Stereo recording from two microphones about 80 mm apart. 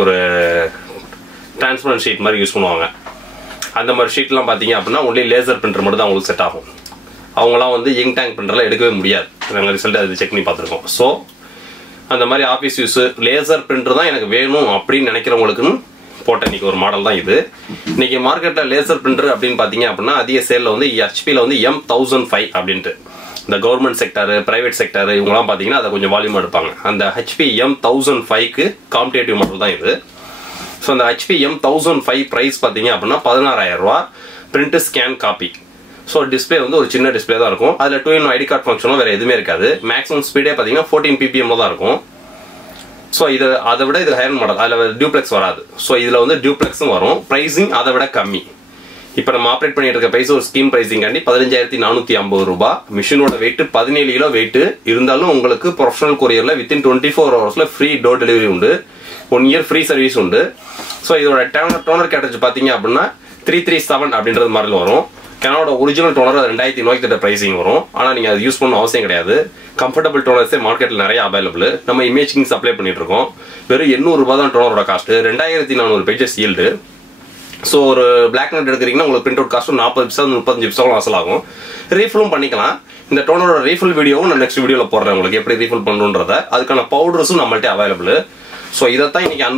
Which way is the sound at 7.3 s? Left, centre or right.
Centre.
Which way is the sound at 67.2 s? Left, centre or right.
Centre.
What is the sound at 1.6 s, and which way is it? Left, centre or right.
A man's voice, centre.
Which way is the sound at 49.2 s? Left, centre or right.
Centre.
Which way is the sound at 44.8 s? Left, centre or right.
Centre.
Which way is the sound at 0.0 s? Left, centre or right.
Centre.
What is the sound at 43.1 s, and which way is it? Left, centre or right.
Speech, centre.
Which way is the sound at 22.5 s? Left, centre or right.
Centre.